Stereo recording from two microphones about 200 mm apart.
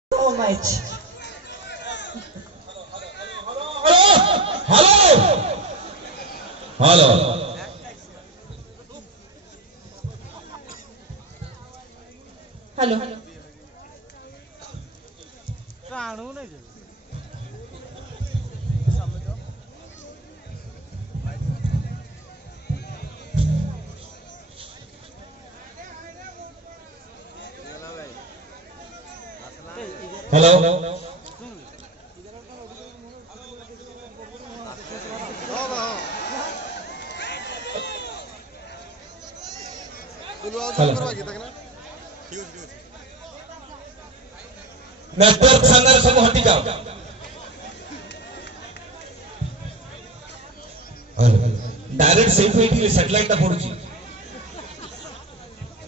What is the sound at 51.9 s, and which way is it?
A man's voice, 35° right (ahead or behind).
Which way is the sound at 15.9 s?
Centre (ahead or behind).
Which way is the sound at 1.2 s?
60° left (ahead or behind).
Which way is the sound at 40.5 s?
5° left (ahead or behind).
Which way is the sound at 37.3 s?
60° left (ahead or behind).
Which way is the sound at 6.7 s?
30° right (ahead or behind).